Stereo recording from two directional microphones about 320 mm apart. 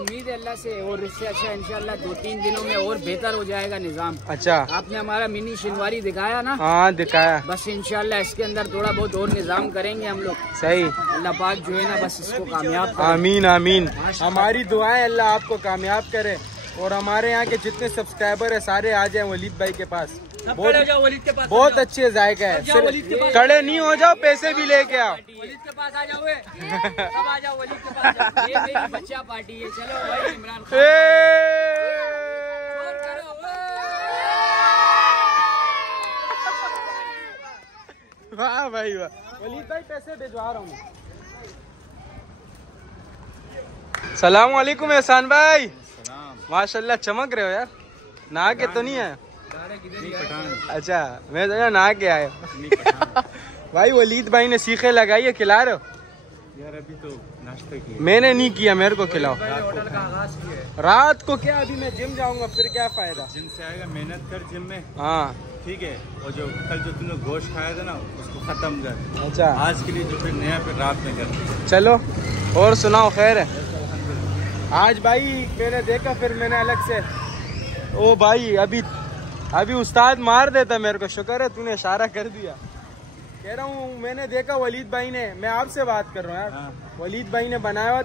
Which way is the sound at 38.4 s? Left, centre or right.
Centre.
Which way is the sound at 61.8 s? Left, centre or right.
Centre.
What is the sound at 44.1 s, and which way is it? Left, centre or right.
Speech, centre.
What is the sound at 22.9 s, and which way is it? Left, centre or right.
Speech, left.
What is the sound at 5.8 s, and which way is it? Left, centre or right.
Speech, centre.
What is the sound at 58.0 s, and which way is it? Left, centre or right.
Speech, centre.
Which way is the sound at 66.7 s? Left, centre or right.
Centre.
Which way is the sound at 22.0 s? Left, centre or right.
Centre.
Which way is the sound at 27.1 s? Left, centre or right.
Left.